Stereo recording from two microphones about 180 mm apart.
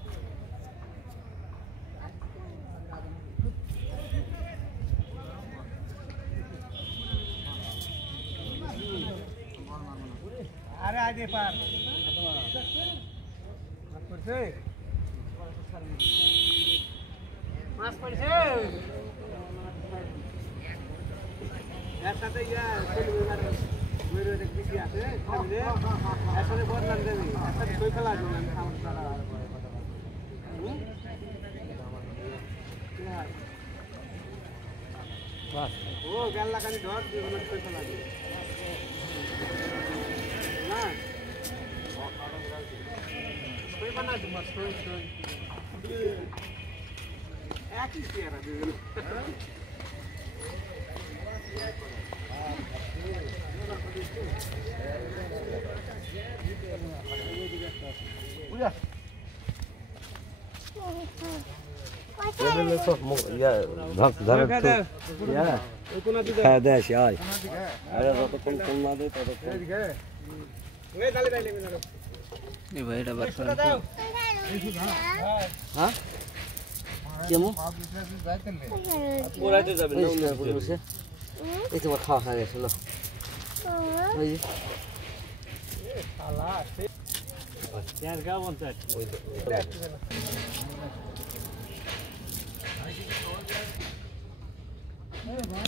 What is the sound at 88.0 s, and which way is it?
Speech, 20° right (ahead or behind).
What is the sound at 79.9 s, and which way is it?
Speech, 20° right (ahead or behind).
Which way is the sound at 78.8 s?
65° right (ahead or behind).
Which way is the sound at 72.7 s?
Centre (ahead or behind).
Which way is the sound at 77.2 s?
35° right (ahead or behind).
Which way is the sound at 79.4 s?
45° right (ahead or behind).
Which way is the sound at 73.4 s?
50° right (ahead or behind).